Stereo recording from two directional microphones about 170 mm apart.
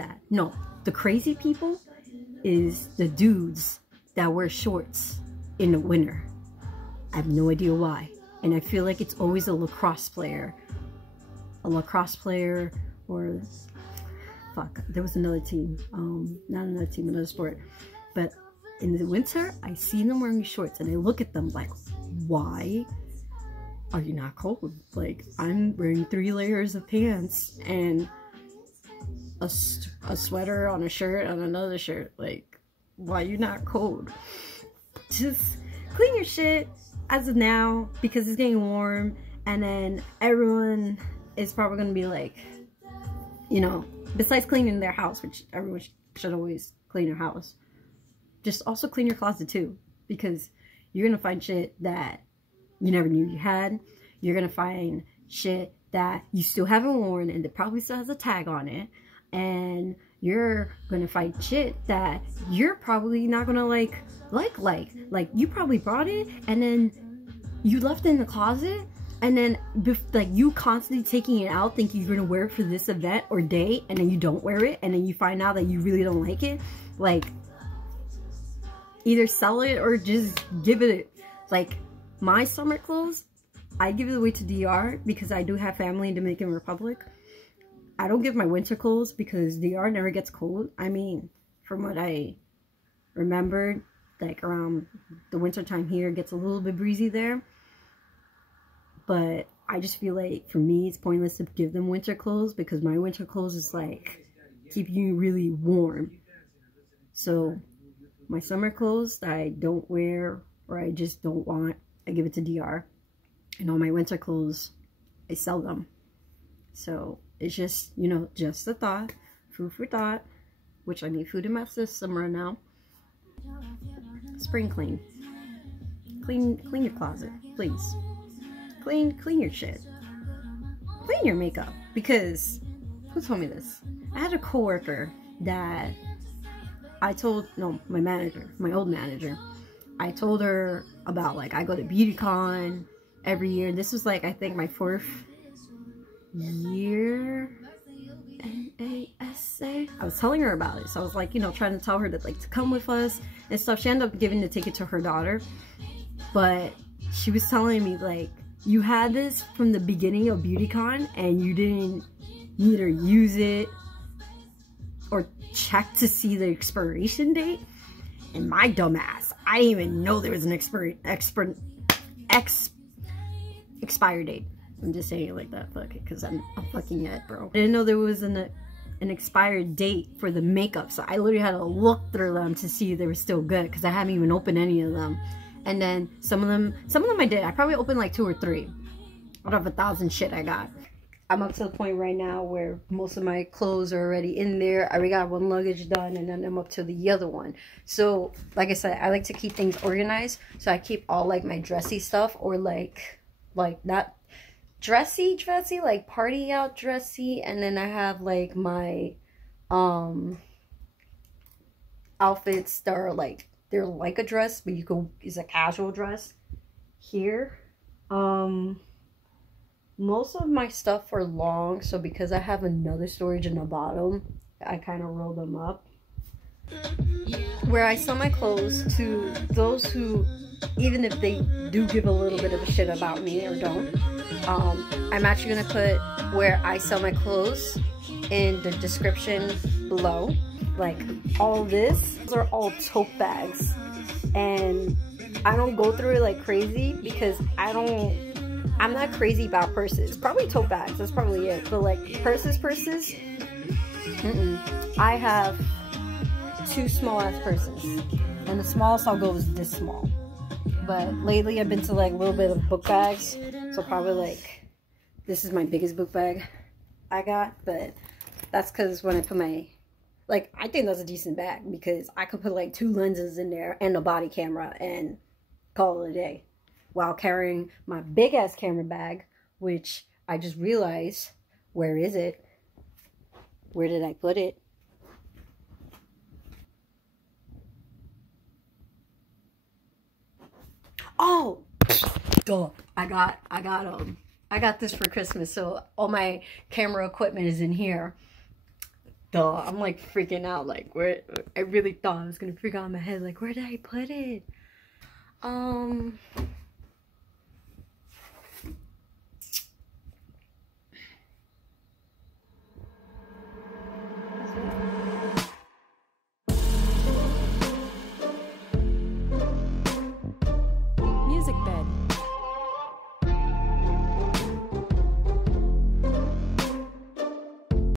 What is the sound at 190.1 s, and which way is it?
Speech, centre (ahead or behind).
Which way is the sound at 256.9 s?
5° left (ahead or behind).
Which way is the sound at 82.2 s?
10° left (ahead or behind).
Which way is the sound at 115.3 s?
Centre (ahead or behind).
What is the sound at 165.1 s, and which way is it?
A woman's voice, 10° left (ahead or behind).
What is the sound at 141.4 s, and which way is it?
Speech, 5° left (ahead or behind).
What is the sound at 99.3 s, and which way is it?
Speech, 10° left (ahead or behind).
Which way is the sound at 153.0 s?
5° left (ahead or behind).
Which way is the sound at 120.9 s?
5° left (ahead or behind).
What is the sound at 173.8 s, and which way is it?
A woman's voice, centre (ahead or behind).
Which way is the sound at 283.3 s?
5° right (ahead or behind).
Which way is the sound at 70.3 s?
5° left (ahead or behind).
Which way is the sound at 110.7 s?
10° left (ahead or behind).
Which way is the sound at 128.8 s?
Centre (ahead or behind).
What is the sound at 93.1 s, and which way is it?
Speech, 10° left (ahead or behind).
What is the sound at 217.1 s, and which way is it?
Speech, centre (ahead or behind).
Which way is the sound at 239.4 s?
20° right (ahead or behind).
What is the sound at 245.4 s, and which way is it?
Speech, 10° left (ahead or behind).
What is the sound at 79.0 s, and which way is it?
Speech, 10° left (ahead or behind).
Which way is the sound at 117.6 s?
5° left (ahead or behind).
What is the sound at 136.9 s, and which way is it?
A woman's voice, centre (ahead or behind).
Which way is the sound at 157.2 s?
5° left (ahead or behind).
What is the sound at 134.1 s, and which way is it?
Speech, 90° right.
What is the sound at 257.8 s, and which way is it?
Music, 40° left (ahead or behind).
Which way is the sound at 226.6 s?
30° left (ahead or behind).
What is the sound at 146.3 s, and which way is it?
Speech, 5° left (ahead or behind).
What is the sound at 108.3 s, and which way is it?
Speech, 10° left (ahead or behind).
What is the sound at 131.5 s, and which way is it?
A woman's voice, centre (ahead or behind).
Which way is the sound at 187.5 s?
5° left (ahead or behind).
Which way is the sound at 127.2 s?
5° left (ahead or behind).